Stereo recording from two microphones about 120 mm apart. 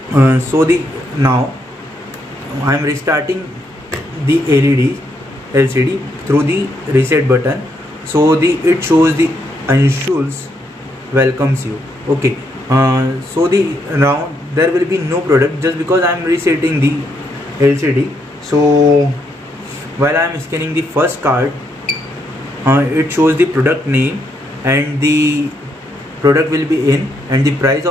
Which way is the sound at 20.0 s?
20° right (ahead or behind).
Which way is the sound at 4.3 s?
25° right (ahead or behind).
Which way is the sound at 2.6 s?
25° right (ahead or behind).